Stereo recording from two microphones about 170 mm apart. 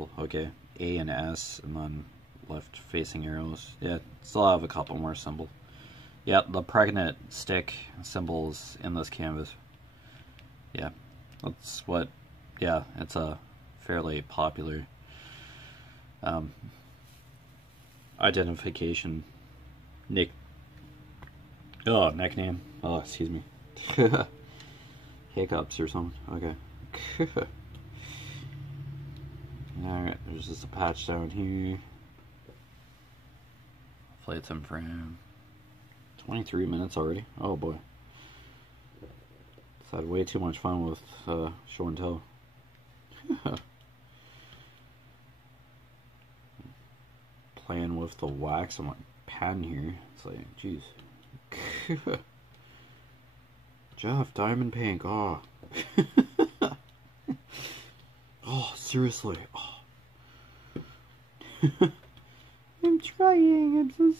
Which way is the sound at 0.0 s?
25° right (ahead or behind).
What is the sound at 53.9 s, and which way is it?
Speech, 30° right (ahead or behind).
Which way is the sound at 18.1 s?
30° right (ahead or behind).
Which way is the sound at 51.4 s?
30° right (ahead or behind).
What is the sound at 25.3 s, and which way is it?
Speech, 30° right (ahead or behind).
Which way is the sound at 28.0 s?
30° right (ahead or behind).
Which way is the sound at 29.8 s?
30° right (ahead or behind).